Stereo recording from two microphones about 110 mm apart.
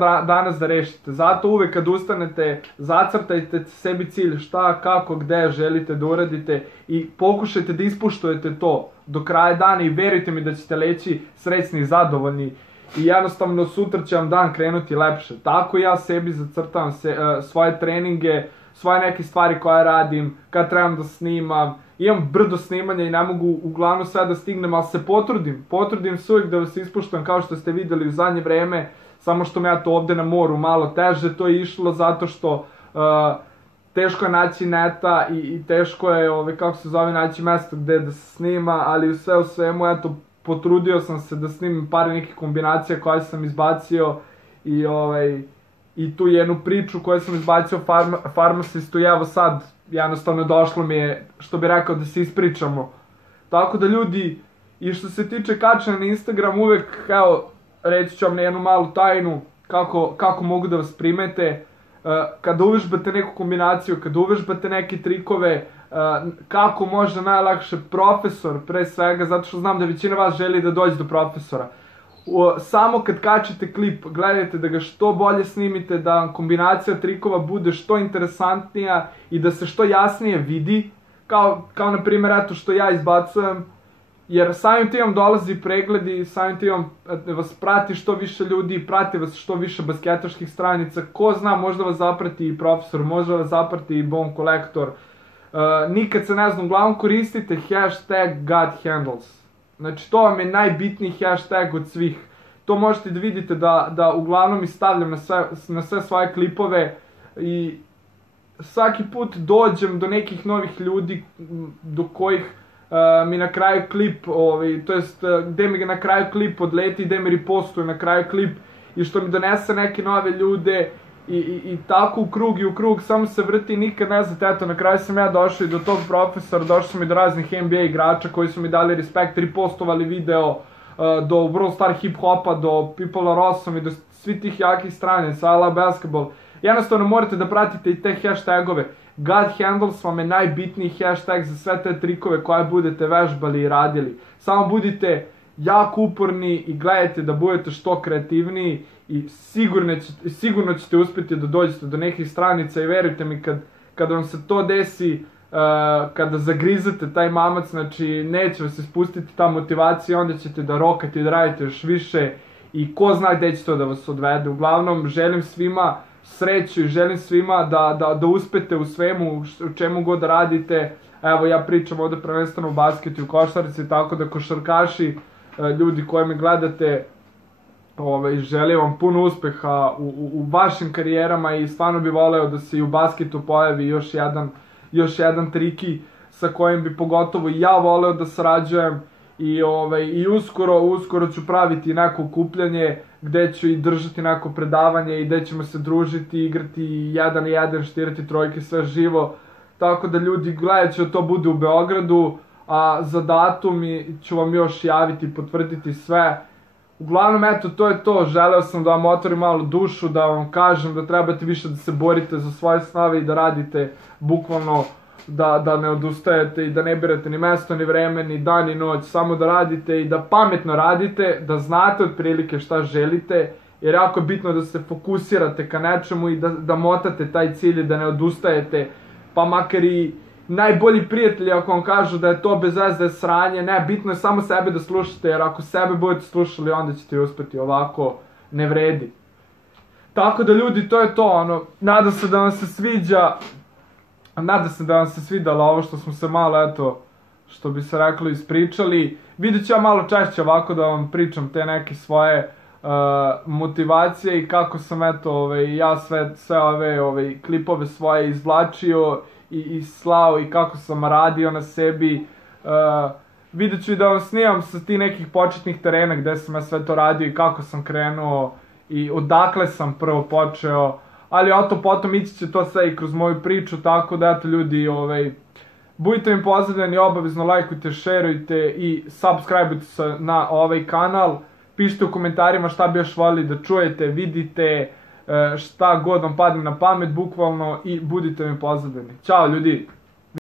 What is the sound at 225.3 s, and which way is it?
Speech, 35° left (ahead or behind).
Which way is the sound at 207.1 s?
40° left (ahead or behind).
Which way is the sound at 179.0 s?
35° left (ahead or behind).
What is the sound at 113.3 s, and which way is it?
Speech, 35° left (ahead or behind).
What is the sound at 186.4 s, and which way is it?
A man's voice, 45° left (ahead or behind).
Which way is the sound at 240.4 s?
40° left (ahead or behind).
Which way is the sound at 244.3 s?
35° left (ahead or behind).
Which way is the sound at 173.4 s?
40° left (ahead or behind).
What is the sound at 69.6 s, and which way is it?
A man's voice, 35° left (ahead or behind).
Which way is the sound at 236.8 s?
20° left (ahead or behind).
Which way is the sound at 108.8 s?
35° left (ahead or behind).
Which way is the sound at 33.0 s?
35° left (ahead or behind).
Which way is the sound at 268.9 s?
35° left (ahead or behind).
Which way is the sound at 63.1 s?
35° left (ahead or behind).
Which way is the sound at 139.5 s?
25° left (ahead or behind).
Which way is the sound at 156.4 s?
40° left (ahead or behind).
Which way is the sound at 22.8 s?
30° left (ahead or behind).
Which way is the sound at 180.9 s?
40° left (ahead or behind).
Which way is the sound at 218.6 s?
35° left (ahead or behind).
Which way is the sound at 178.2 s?
35° left (ahead or behind).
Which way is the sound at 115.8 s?
35° left (ahead or behind).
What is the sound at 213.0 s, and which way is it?
Speech, 30° left (ahead or behind).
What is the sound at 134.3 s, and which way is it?
Speech, 40° left (ahead or behind).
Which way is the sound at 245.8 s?
35° left (ahead or behind).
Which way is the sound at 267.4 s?
25° left (ahead or behind).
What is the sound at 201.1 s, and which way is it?
Speech, 40° left (ahead or behind).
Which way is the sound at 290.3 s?
Centre (ahead or behind).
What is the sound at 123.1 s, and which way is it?
Speech, 35° left (ahead or behind).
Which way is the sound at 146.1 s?
35° left (ahead or behind).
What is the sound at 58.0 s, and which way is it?
Speech, 35° left (ahead or behind).